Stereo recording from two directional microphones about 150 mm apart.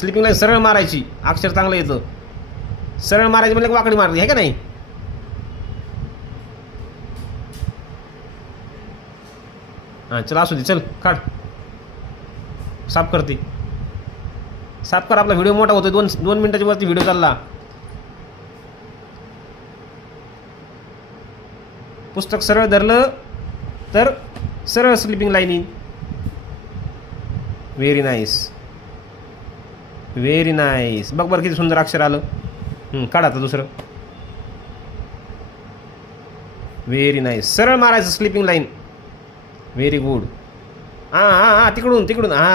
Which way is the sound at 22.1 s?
25° left (ahead or behind).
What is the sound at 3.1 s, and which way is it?
A man's voice, 25° left (ahead or behind).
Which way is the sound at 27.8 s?
20° left (ahead or behind).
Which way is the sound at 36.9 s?
20° left (ahead or behind).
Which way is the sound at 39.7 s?
20° left (ahead or behind).